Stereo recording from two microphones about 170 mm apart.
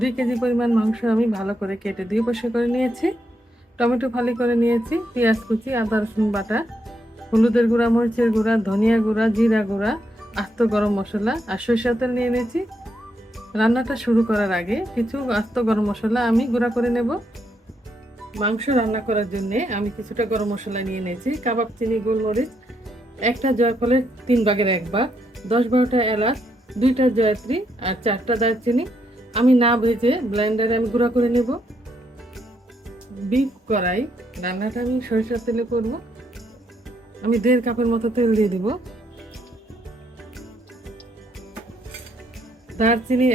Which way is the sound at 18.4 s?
40° right (ahead or behind).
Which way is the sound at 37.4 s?
50° right (ahead or behind).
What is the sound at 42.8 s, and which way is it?
Speech, 45° right (ahead or behind).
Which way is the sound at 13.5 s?
Centre (ahead or behind).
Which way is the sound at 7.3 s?
Centre (ahead or behind).